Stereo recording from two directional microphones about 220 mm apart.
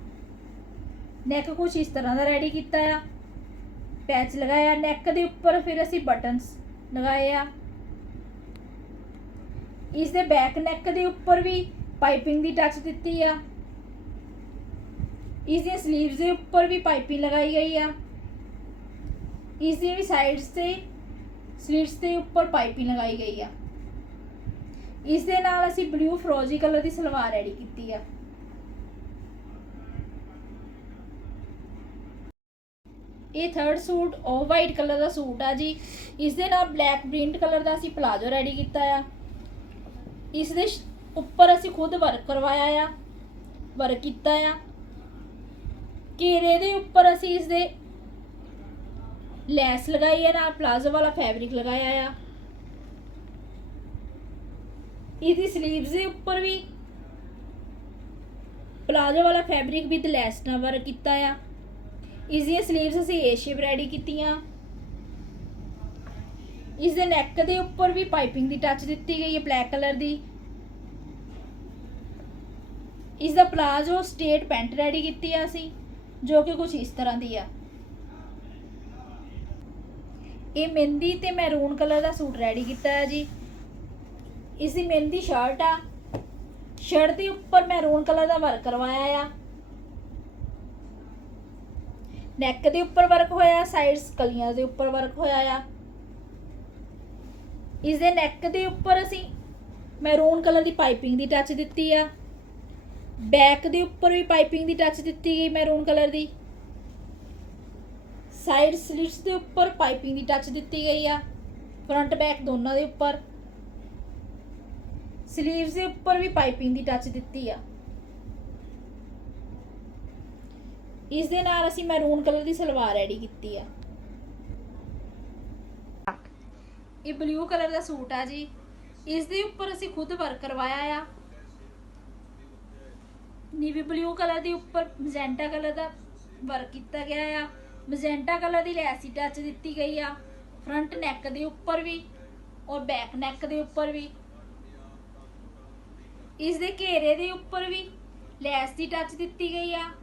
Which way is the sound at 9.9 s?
15° right (ahead or behind).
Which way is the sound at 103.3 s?
35° right (ahead or behind).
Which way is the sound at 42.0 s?
20° right (ahead or behind).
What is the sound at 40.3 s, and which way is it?
A woman's voice, 20° right (ahead or behind).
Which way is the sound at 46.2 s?
25° right (ahead or behind).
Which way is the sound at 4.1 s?
15° right (ahead or behind).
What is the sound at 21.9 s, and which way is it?
A woman's voice, 20° right (ahead or behind).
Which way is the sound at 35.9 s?
40° right (ahead or behind).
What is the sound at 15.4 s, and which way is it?
A woman's voice, 20° right (ahead or behind).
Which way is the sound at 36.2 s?
20° right (ahead or behind).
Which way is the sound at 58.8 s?
30° right (ahead or behind).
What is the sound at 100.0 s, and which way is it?
A woman's voice, 15° right (ahead or behind).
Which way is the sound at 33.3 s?
10° right (ahead or behind).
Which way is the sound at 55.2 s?
35° right (ahead or behind).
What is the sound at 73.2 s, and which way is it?
A woman's voice, 10° right (ahead or behind).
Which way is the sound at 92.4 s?
Centre (ahead or behind).